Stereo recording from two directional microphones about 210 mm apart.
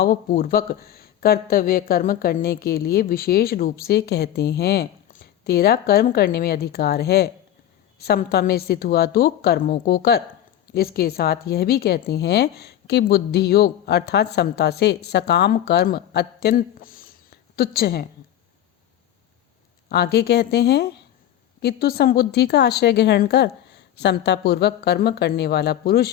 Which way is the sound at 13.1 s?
50° left (ahead or behind).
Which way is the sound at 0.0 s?
40° left (ahead or behind).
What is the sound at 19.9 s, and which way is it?
Speech, 50° left (ahead or behind).